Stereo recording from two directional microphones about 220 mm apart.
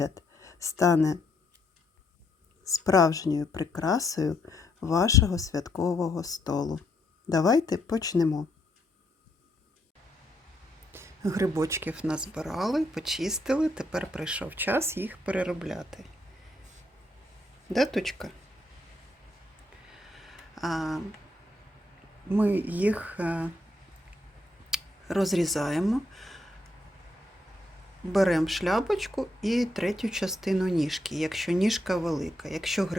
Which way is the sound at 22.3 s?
10° right (ahead or behind).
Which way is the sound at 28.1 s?
Centre (ahead or behind).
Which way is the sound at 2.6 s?
15° left (ahead or behind).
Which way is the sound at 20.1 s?
Centre (ahead or behind).